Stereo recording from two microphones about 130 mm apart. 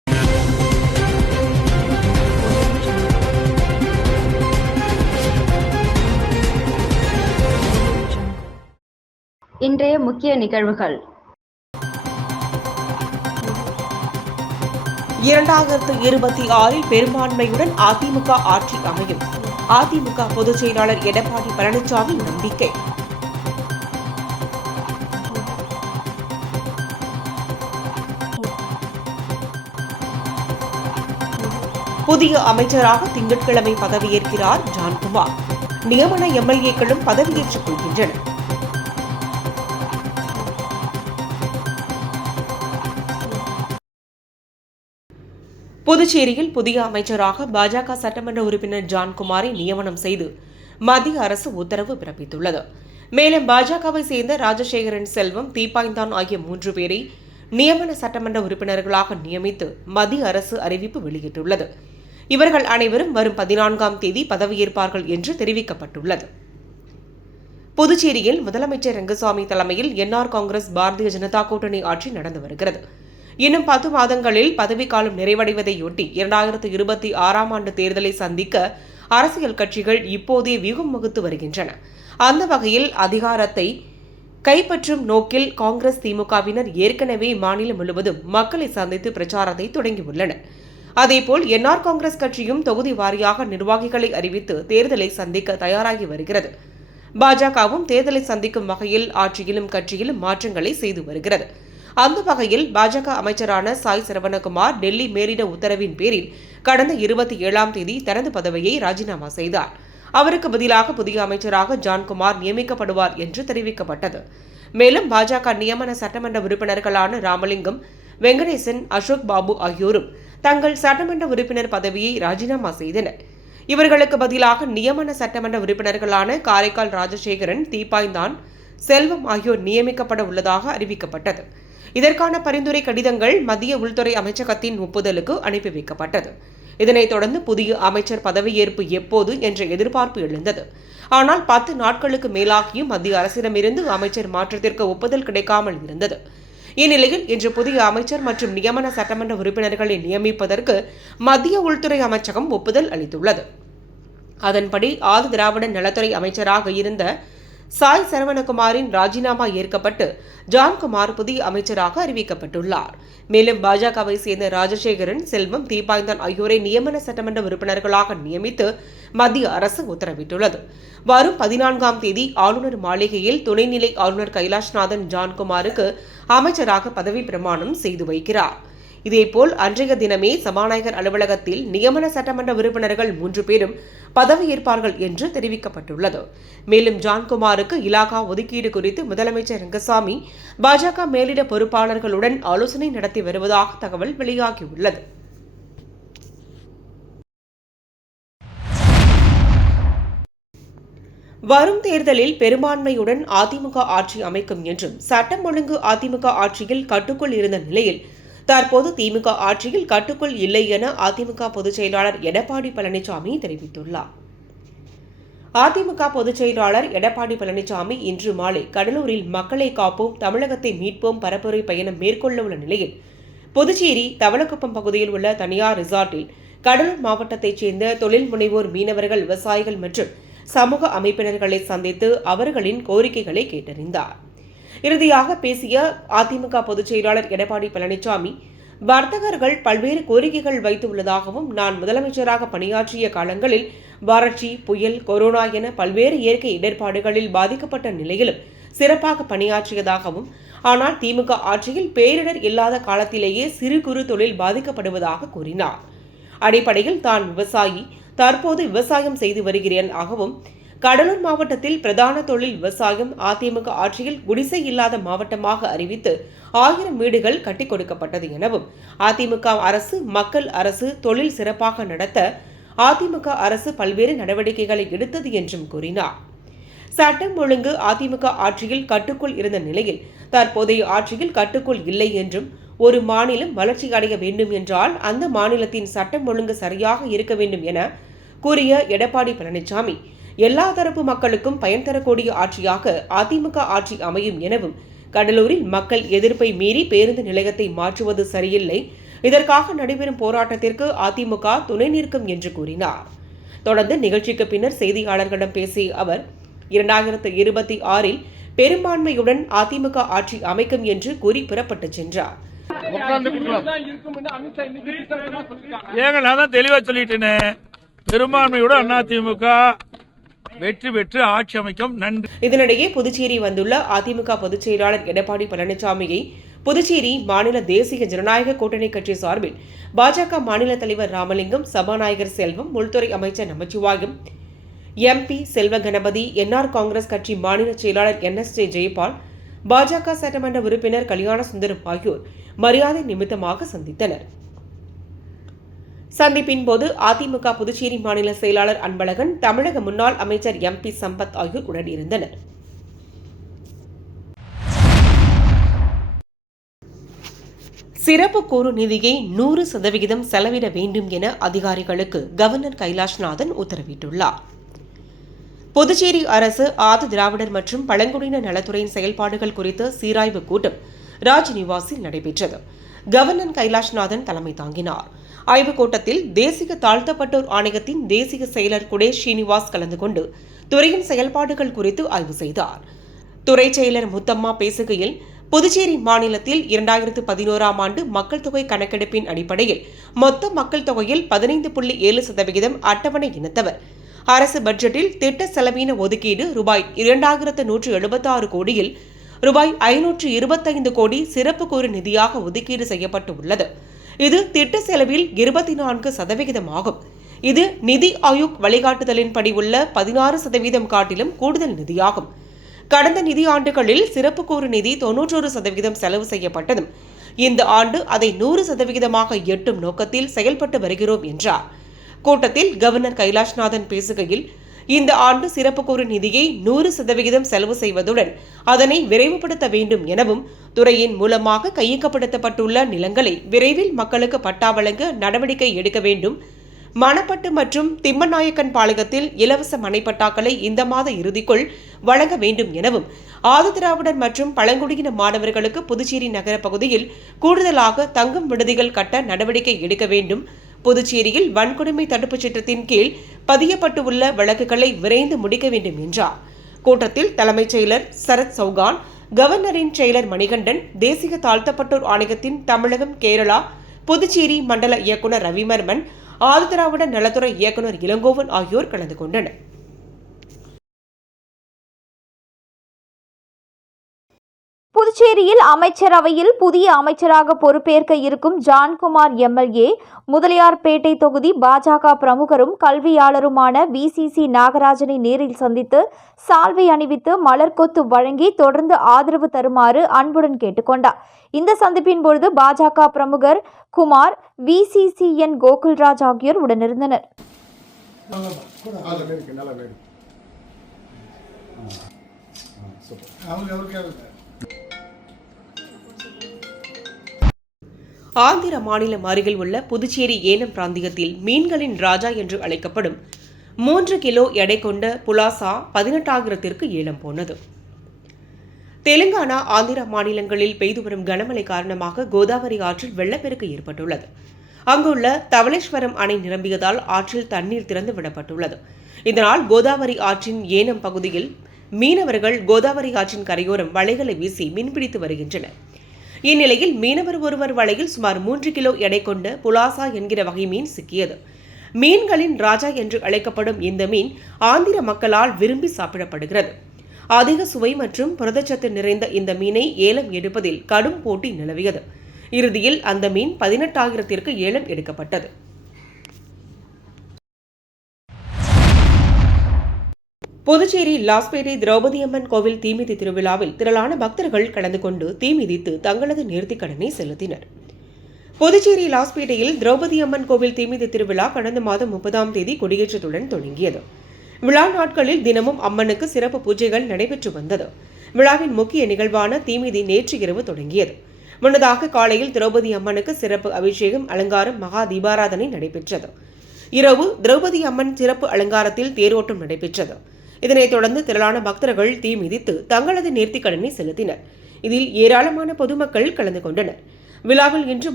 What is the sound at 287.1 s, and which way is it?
A woman's voice, 15° right (ahead or behind).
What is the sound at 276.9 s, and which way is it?
A woman's voice, 10° right (ahead or behind).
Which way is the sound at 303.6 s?
10° right (ahead or behind).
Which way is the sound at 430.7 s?
5° right (ahead or behind).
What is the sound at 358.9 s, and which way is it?
A woman's voice, 5° right (ahead or behind).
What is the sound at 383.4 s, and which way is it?
A woman's voice, 5° right (ahead or behind).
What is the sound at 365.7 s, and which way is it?
A woman's voice, 5° right (ahead or behind).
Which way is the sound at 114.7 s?
Centre (ahead or behind).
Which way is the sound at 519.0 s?
5° right (ahead or behind).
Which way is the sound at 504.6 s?
20° left (ahead or behind).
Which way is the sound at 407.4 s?
5° right (ahead or behind).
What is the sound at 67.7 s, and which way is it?
A woman's voice, centre (ahead or behind).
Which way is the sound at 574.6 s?
10° right (ahead or behind).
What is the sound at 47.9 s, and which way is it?
A woman's voice, 10° right (ahead or behind).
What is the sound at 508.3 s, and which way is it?
A woman's voice, centre (ahead or behind).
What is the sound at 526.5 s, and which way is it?
A woman's voice, 5° right (ahead or behind).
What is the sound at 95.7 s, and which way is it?
A woman's voice, 10° right (ahead or behind).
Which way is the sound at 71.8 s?
10° right (ahead or behind).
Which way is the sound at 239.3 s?
10° right (ahead or behind).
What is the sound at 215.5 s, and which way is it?
A woman's voice, 15° right (ahead or behind).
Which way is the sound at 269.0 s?
5° right (ahead or behind).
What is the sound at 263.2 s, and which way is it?
A woman's voice, 15° right (ahead or behind).